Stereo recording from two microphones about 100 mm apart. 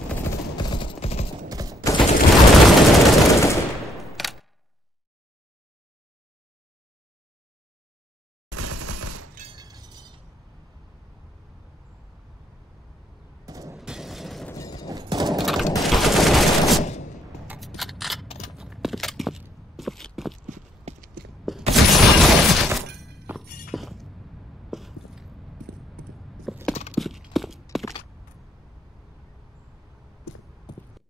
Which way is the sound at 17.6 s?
Centre (ahead or behind).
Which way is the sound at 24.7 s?
5° right (ahead or behind).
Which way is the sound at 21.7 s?
Centre (ahead or behind).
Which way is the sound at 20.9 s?
90° right.